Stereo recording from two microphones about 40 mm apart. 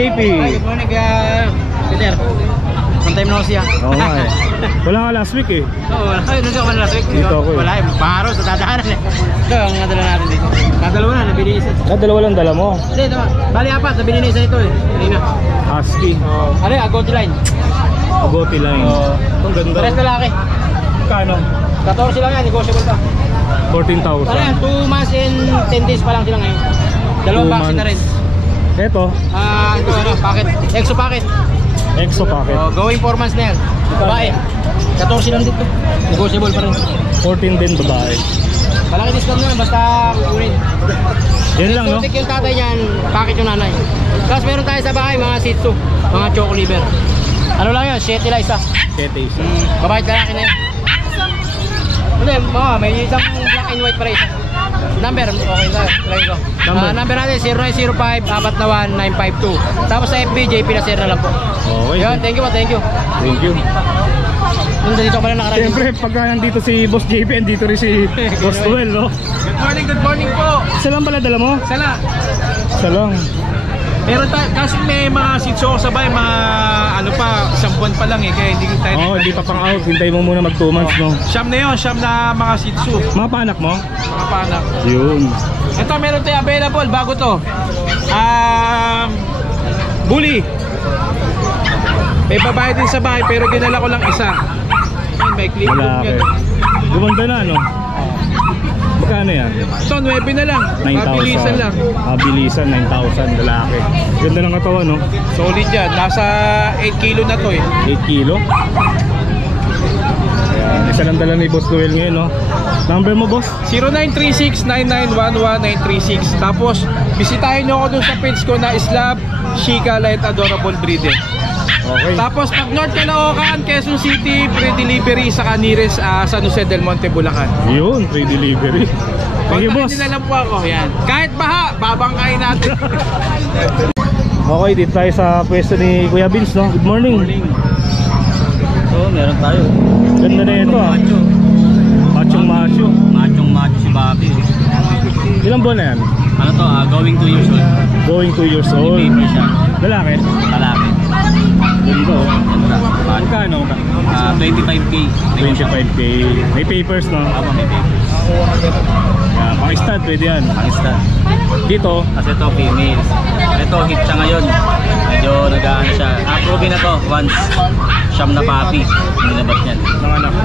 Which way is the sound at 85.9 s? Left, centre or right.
Right.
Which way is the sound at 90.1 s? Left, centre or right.
Centre.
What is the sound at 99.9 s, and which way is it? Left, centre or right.
Speech, right.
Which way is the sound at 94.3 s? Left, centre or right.
Right.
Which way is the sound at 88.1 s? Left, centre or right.
Centre.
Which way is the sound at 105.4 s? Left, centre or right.
Centre.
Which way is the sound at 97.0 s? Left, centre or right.
Right.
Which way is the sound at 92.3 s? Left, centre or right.
Right.